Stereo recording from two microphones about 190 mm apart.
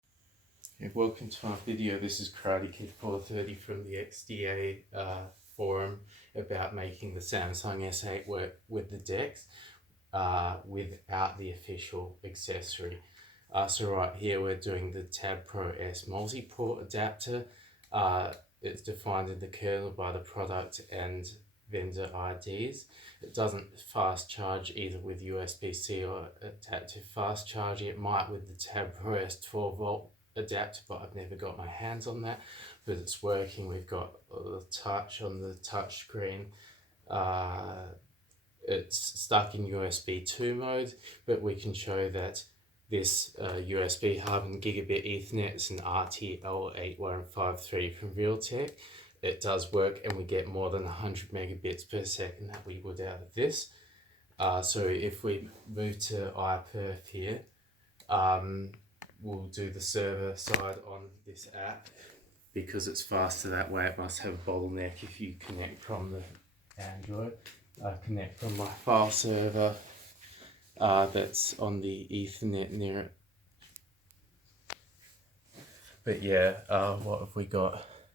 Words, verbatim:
Hey, welcome to my video. This is Karate Kid four thirty from the X D A uh, forum about making the Samsung S eight work with the DeX uh, without the official accessory. Uh, so right here we're doing the Tab Pro S multi-port adapter. Uh, it's defined in the kernel by the product and vendor I Ds. It doesn't fast charge either with U S B C or adaptive fast charging. It might with the Tab Pro S twelve volt adapter, but I've never got my hands on that. But it's working. We've got the touch on the touch screen. Uh, it's stuck in U S B two mode, but we can show that this uh, U S B hub and gigabit Ethernet is an R T L eight one five three from Realtek. It does work, and we get more than one hundred megabits per second that we would out of this. Uh, so if we move to iPerf here, um, we'll do the server side on this app. Because it's faster that way, it must have a bottleneck if you connect from the Android. I connect from my file server uh, that's on the Ethernet near it. But yeah, uh, what have we got?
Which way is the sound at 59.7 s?
20° right (ahead or behind).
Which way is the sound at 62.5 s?
50° right (ahead or behind).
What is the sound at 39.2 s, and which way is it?
Speech, 25° right (ahead or behind).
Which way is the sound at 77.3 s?
25° right (ahead or behind).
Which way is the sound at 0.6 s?
40° right (ahead or behind).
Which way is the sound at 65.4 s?
30° right (ahead or behind).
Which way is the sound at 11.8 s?
25° right (ahead or behind).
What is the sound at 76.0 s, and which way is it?
Speech, 15° right (ahead or behind).